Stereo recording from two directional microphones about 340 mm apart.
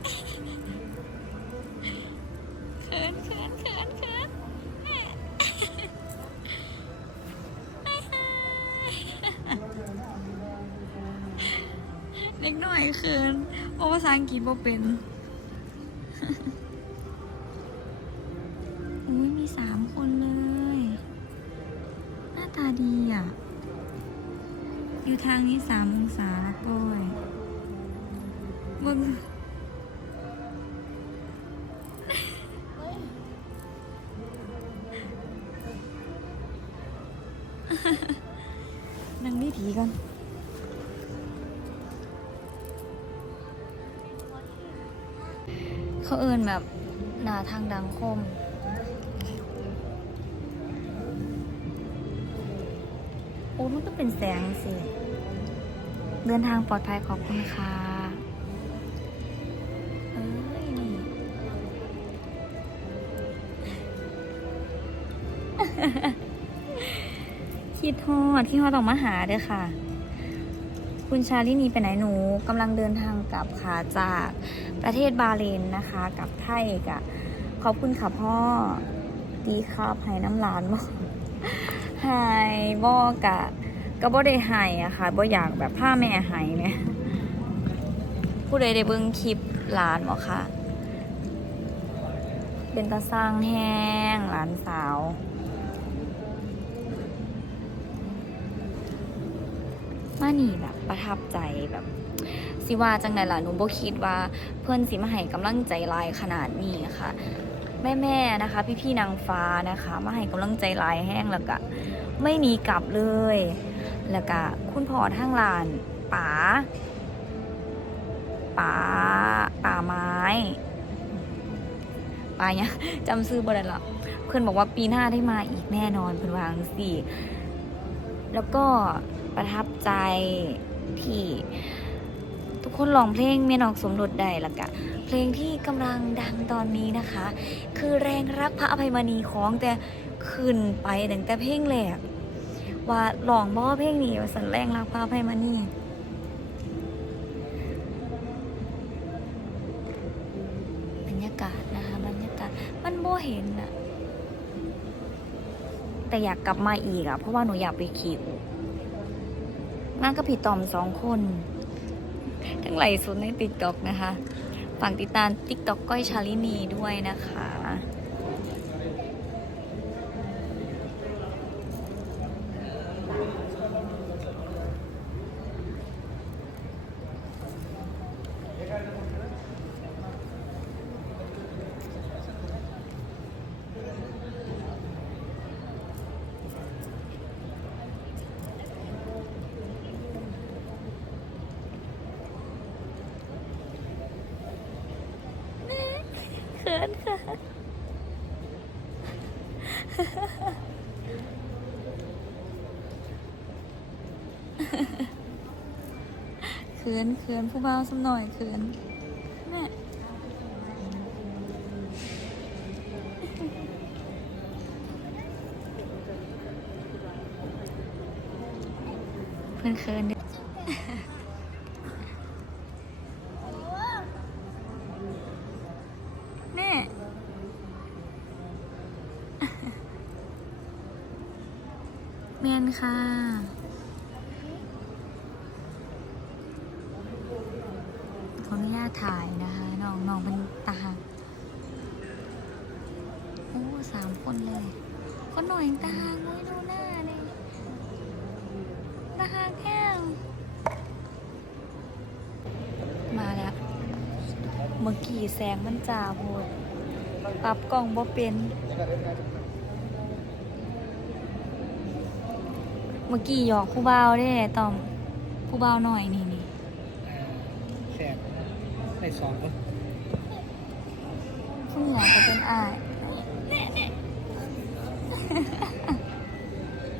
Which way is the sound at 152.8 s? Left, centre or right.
Centre.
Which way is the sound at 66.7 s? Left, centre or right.
Centre.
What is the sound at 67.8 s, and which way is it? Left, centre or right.
Speech, centre.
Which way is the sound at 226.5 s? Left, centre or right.
Centre.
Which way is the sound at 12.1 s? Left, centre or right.
Centre.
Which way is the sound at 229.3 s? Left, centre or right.
Centre.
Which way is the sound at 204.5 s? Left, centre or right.
Centre.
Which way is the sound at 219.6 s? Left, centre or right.
Centre.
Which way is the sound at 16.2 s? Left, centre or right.
Centre.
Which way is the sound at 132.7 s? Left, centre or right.
Centre.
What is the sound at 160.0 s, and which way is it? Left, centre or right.
A woman's voice, centre.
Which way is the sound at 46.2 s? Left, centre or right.
Centre.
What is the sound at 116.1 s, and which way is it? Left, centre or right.
Frog, centre.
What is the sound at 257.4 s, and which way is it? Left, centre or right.
A woman's voice, centre.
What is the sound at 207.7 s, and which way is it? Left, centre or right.
A woman's voice, centre.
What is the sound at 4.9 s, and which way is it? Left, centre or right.
Music, centre.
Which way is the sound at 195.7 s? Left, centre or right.
Centre.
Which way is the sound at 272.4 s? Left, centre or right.
Centre.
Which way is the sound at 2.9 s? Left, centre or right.
Centre.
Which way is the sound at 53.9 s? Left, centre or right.
Centre.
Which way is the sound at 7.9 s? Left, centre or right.
Centre.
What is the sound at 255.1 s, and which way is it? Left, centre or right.
A woman's voice, centre.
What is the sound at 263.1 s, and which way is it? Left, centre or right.
A woman's voice, centre.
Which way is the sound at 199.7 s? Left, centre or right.
Centre.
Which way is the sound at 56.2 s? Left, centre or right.
Centre.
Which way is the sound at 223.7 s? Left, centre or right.
Centre.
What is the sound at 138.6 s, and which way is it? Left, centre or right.
A woman's voice, centre.